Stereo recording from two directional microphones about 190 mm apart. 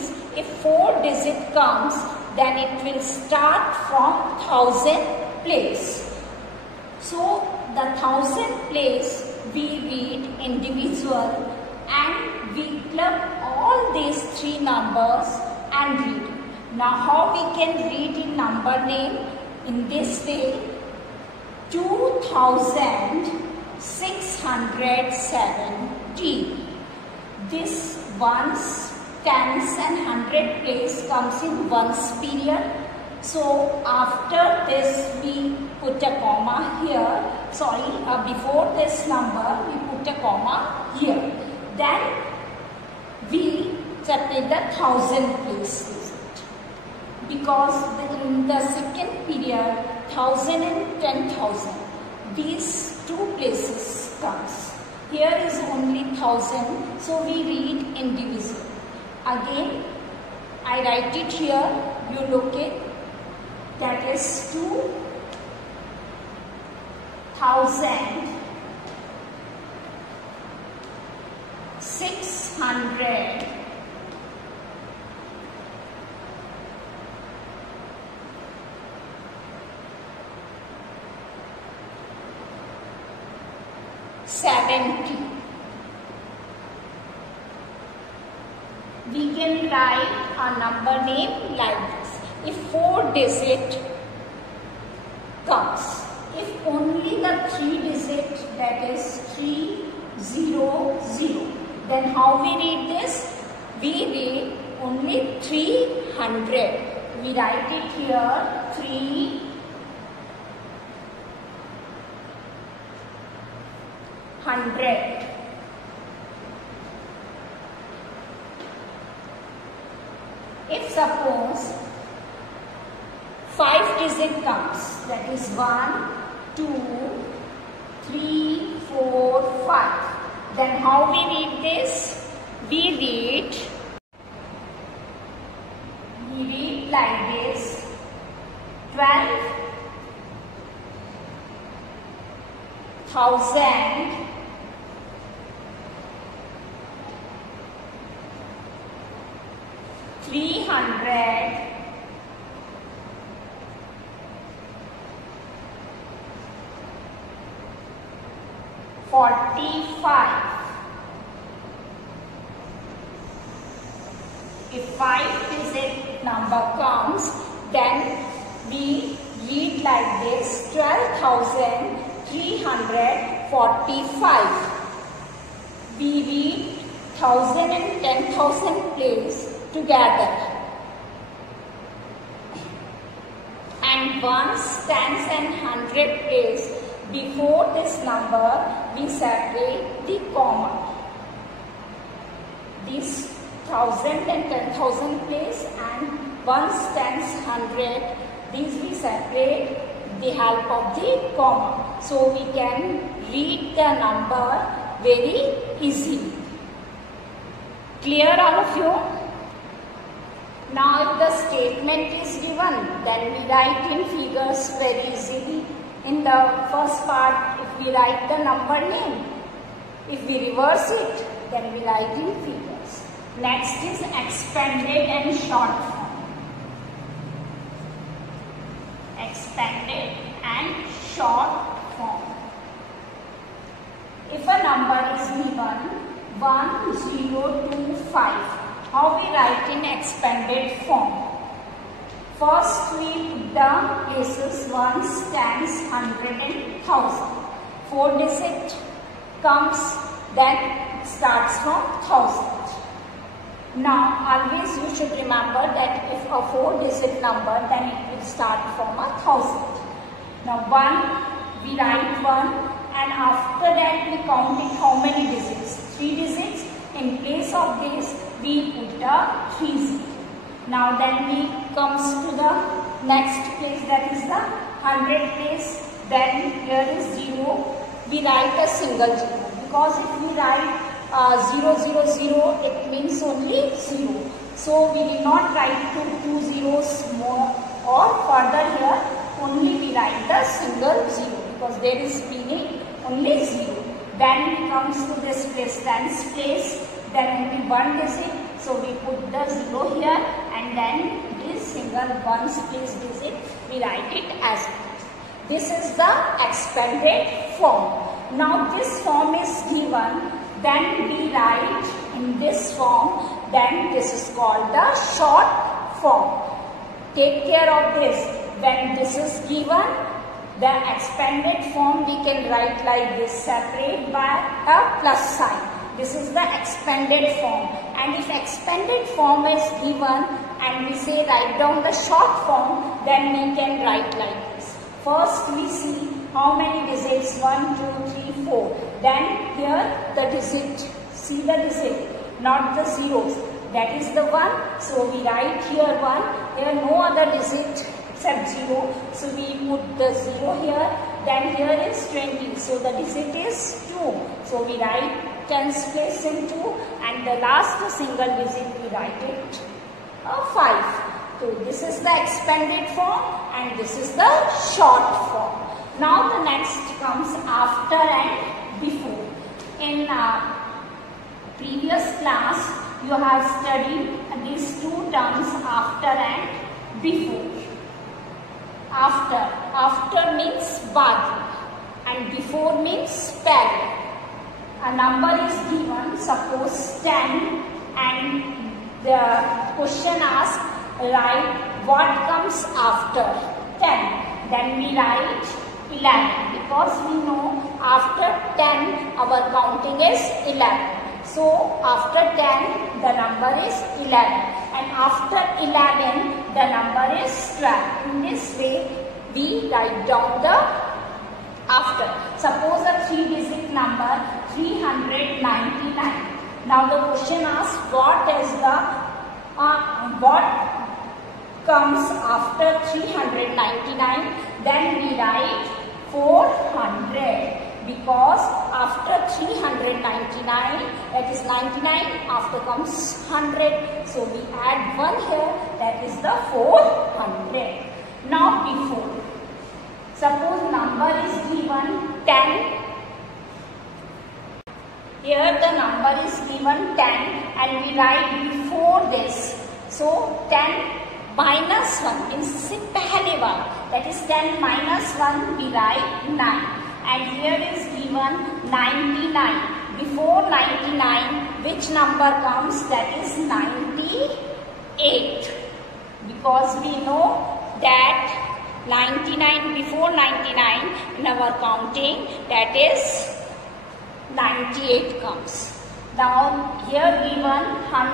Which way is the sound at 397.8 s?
20° left (ahead or behind).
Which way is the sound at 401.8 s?
20° left (ahead or behind).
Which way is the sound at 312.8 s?
25° left (ahead or behind).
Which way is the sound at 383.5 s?
20° left (ahead or behind).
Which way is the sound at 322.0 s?
20° left (ahead or behind).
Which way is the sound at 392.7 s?
20° left (ahead or behind).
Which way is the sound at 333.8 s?
25° left (ahead or behind).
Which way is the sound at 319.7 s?
20° left (ahead or behind).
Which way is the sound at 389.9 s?
20° left (ahead or behind).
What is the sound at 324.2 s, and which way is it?
A woman's voice, 15° left (ahead or behind).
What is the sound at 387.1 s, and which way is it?
A woman's voice, 15° left (ahead or behind).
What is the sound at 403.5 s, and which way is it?
A woman's voice, 15° left (ahead or behind).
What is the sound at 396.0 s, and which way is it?
A woman's voice, 5° left (ahead or behind).